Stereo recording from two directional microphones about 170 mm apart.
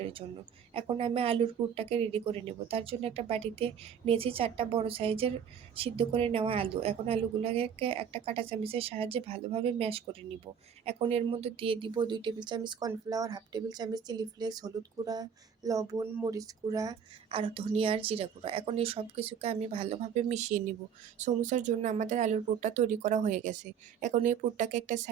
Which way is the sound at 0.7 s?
35° right (ahead or behind).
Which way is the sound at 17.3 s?
30° right (ahead or behind).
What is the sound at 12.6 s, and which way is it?
Speech, 20° right (ahead or behind).